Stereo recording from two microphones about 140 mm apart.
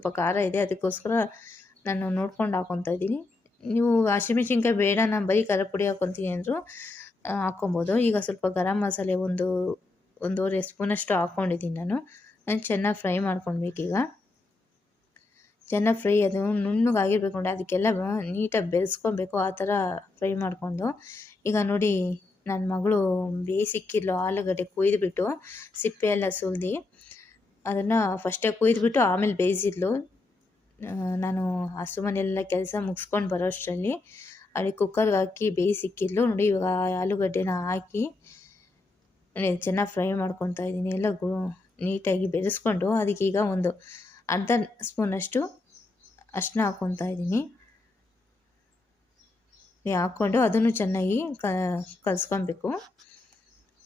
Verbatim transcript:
ಸ್ವಲ್ಪ ಖಾರ ಇದೆ, ಅದಕ್ಕೋಸ್ಕರ ನಾನು ನೋಡ್ಕೊಂಡು ಹಾಕ್ಕೊತಾ ಇದ್ದೀನಿ. ನೀವು ಹಸಿಮೆಣಸಿನ್ಕಾಯಿ ಬೇಡ ನಾನು ಬರೀ ಖಾರ ಪುಡಿ ಹಾಕ್ಕೊತೀನಿ ಅಂದರು ಹಾಕ್ಕೊಬೋದು. ಈಗ ಸ್ವಲ್ಪ ಗರಂ ಮಸಾಲೆ ಒಂದು ಒಂದೂವರೆ ಸ್ಪೂನಷ್ಟು ಹಾಕ್ಕೊಂಡಿದ್ದೀನಿ ನಾನು. ನಾನು ಚೆನ್ನಾಗಿ ಫ್ರೈ ಮಾಡ್ಕೊಳ್ಬೇಕೀಗ. ಚೆನ್ನಾಗಿ ಫ್ರೈ ಅದು ನುಣ್ಣಗಾಗಿರ್ಬೇಕು ನೋಡಿ, ಅದಕ್ಕೆಲ್ಲ ನೀಟಾಗಿ ಬೆರೆಸ್ಕೊಬೇಕು, ಆ ಥರ ಫ್ರೈ ಮಾಡಿಕೊಂಡು. ಈಗ ನೋಡಿ ನನ್ನ ಮಗಳು ಬೇಯಿಸಿಕ್ಕಿಲ್ಲ ಆಲೂಗಡ್ಡೆ ಕುಯ್ದುಬಿಟ್ಟು ಸಿಪ್ಪೆ ಎಲ್ಲ ಸುಲಿದು ಅದನ್ನು ಫಸ್ಟೇ ಕುಯ್ದುಬಿಟ್ಟು ಆಮೇಲೆ ಬೇಯಿಸಿದ್ಲು. ನಾನು ಹಸು ಮನೆಯೆಲ್ಲ ಕೆಲಸ ಮುಗಿಸ್ಕೊಂಡು ಬರೋ ಅಷ್ಟರಲ್ಲಿ ಅಲ್ಲಿ ಕುಕ್ಕರ್ಗೆ ಹಾಕಿ ಬೇಯಿಸಿಕ್ಕಿದ್ಲು ನೋಡಿ. ಇವಾಗ ಆಲೂಗಡ್ಡೆನ ಹಾಕಿ ಚೆನ್ನಾಗಿ ಫ್ರೈ ಮಾಡ್ಕೊತಾ ಇದ್ದೀನಿ, ಎಲ್ಲ ಗು ನೀಟಾಗಿ ಬೆರೆಸ್ಕೊಂಡು. ಅದಕ್ಕೀಗ ಒಂದು ಅರ್ಧ ಸ್ಪೂನಷ್ಟು ಅರಿಶಿನ ಹಾಕ್ಕೊತಾ ಇದ್ದೀನಿ. ಹಾಕ್ಕೊಂಡು ಅದನ್ನು ಚೆನ್ನಾಗಿ ಕ ಕಲಿಸ್ಕೊಬೇಕು.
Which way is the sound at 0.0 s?
15° left (ahead or behind).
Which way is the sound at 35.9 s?
15° left (ahead or behind).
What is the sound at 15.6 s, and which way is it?
Speech, 15° left (ahead or behind).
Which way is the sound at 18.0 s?
15° left (ahead or behind).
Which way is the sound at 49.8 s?
15° left (ahead or behind).